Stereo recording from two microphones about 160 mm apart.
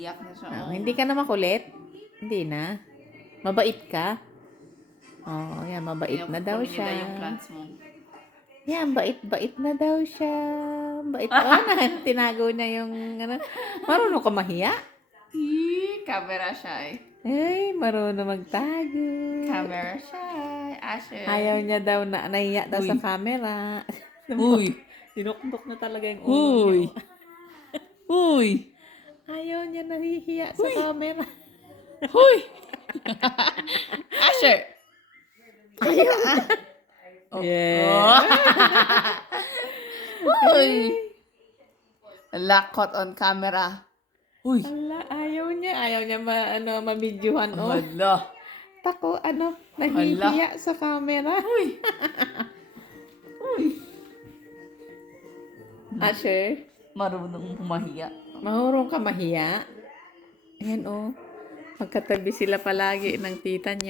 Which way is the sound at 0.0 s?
Centre (ahead or behind).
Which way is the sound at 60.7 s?
20° left (ahead or behind).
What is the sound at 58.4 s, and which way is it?
Speech, 30° left (ahead or behind).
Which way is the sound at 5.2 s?
10° left (ahead or behind).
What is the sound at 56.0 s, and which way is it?
Speech, 30° left (ahead or behind).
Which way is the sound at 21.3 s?
20° left (ahead or behind).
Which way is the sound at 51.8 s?
25° left (ahead or behind).